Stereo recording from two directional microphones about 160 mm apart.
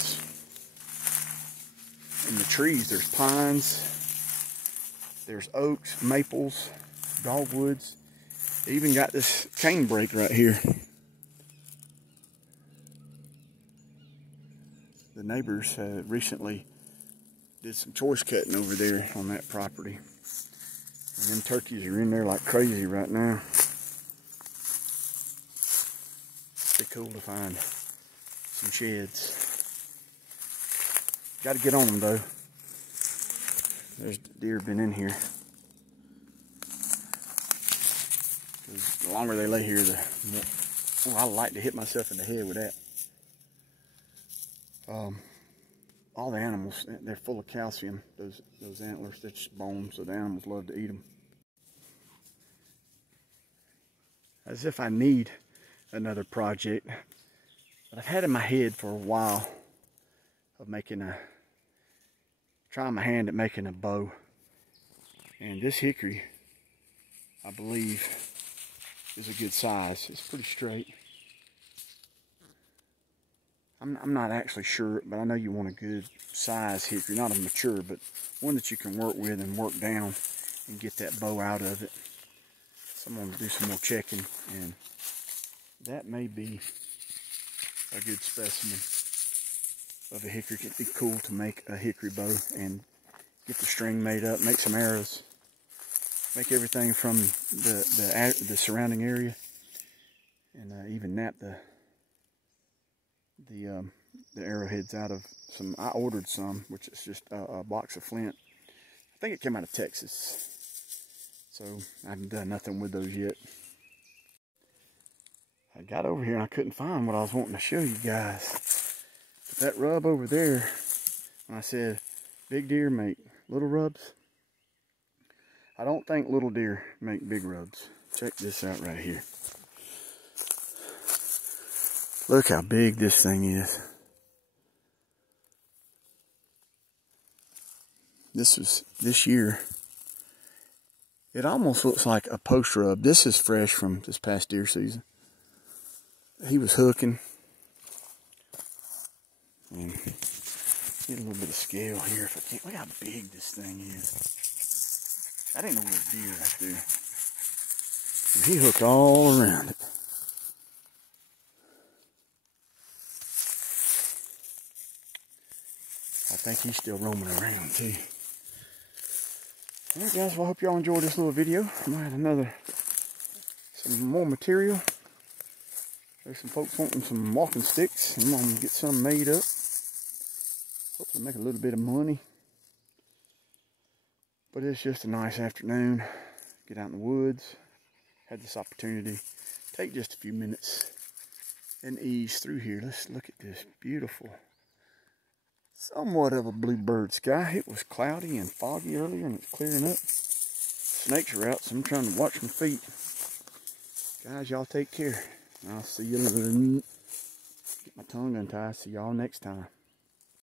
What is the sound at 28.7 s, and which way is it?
Speech, 25° right (ahead or behind).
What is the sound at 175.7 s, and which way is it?
Snake, 15° right (ahead or behind).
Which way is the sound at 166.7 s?
35° right (ahead or behind).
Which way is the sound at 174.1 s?
25° right (ahead or behind).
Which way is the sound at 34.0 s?
90° left.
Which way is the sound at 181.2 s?
25° right (ahead or behind).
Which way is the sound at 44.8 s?
Centre (ahead or behind).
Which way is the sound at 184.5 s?
25° right (ahead or behind).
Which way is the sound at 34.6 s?
10° right (ahead or behind).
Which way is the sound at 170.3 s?
30° right (ahead or behind).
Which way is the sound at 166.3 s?
15° right (ahead or behind).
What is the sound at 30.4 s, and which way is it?
Crumpling, 10° right (ahead or behind).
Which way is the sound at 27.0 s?
15° right (ahead or behind).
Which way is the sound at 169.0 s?
Centre (ahead or behind).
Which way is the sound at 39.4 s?
25° right (ahead or behind).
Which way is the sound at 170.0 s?
15° right (ahead or behind).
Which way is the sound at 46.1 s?
25° right (ahead or behind).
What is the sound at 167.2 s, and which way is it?
Speech, 20° right (ahead or behind).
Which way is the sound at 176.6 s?
25° right (ahead or behind).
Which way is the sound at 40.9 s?
30° right (ahead or behind).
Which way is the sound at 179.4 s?
20° left (ahead or behind).